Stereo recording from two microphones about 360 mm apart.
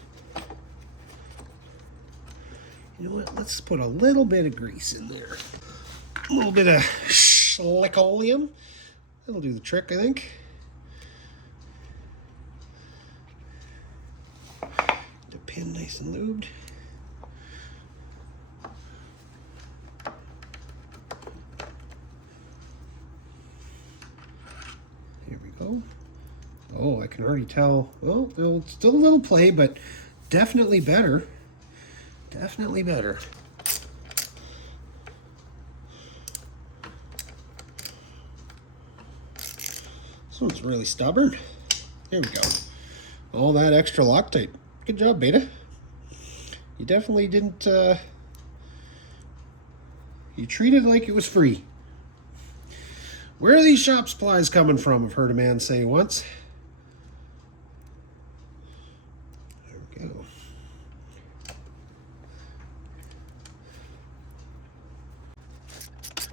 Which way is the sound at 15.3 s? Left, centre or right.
Centre.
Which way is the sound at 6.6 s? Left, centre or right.
Right.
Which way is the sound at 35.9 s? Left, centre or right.
Centre.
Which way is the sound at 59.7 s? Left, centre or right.
Centre.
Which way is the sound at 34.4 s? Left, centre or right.
Centre.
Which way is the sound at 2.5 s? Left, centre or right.
Right.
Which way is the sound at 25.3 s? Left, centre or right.
Right.